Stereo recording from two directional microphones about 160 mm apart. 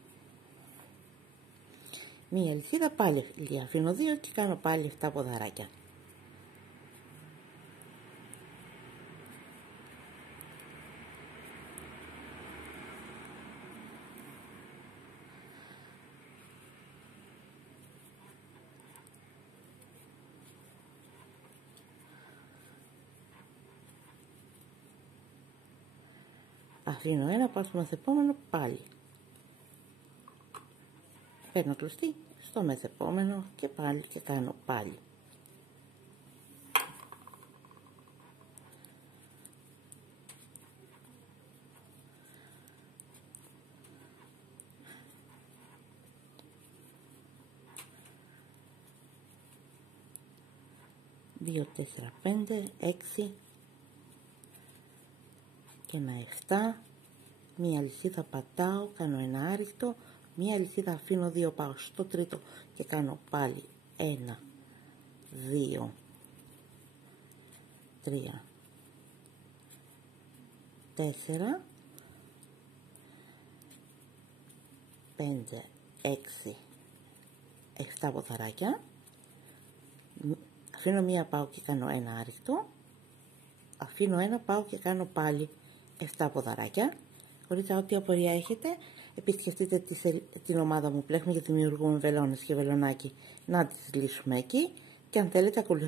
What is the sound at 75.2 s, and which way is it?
Speech, 25° right (ahead or behind).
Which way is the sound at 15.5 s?
25° right (ahead or behind).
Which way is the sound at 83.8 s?
25° right (ahead or behind).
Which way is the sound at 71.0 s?
25° right (ahead or behind).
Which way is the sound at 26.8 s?
25° right (ahead or behind).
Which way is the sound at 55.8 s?
25° right (ahead or behind).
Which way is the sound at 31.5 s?
30° right (ahead or behind).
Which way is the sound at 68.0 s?
25° right (ahead or behind).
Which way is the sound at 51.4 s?
30° right (ahead or behind).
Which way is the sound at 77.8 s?
25° right (ahead or behind).